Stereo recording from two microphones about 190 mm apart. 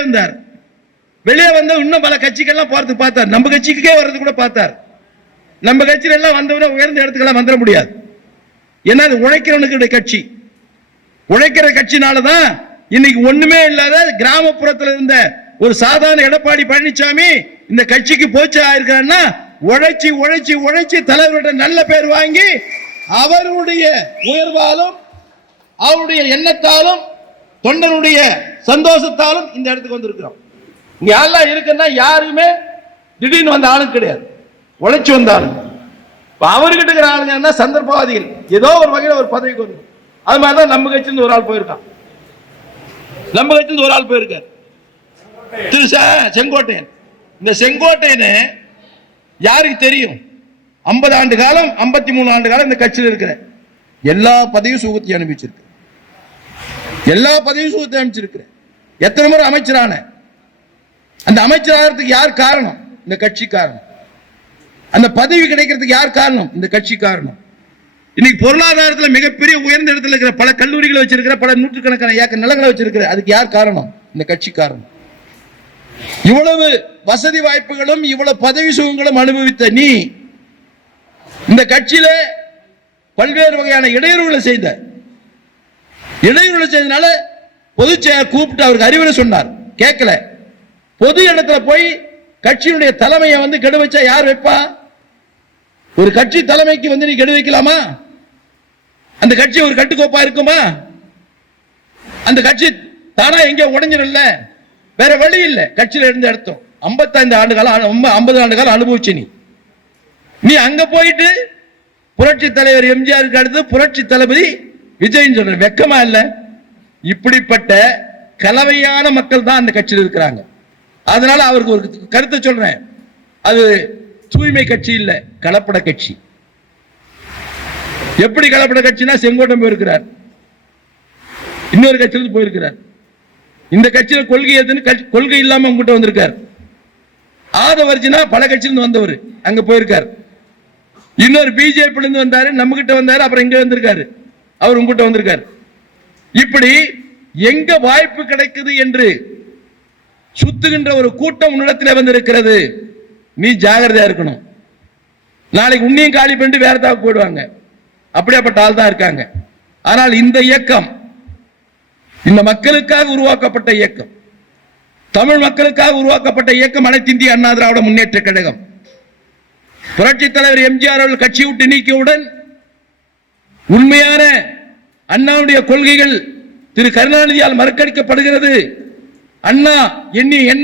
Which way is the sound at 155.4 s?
65° right (ahead or behind).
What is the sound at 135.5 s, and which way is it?
A man's voice, 70° right (ahead or behind).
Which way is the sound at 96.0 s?
60° right (ahead or behind).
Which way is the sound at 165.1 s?
70° right (ahead or behind).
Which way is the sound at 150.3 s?
75° right (ahead or behind).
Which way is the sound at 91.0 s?
65° right (ahead or behind).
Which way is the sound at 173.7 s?
60° right (ahead or behind).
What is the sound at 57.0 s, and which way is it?
A man's voice, 65° right (ahead or behind).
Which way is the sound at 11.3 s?
60° right (ahead or behind).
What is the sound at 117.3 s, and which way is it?
A man's voice, 50° right (ahead or behind).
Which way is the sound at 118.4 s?
65° right (ahead or behind).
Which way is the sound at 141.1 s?
70° right (ahead or behind).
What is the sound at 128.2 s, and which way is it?
A man's voice, 60° right (ahead or behind).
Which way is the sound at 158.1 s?
65° right (ahead or behind).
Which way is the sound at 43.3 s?
30° right (ahead or behind).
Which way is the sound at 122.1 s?
75° right (ahead or behind).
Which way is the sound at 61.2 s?
65° right (ahead or behind).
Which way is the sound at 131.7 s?
65° right (ahead or behind).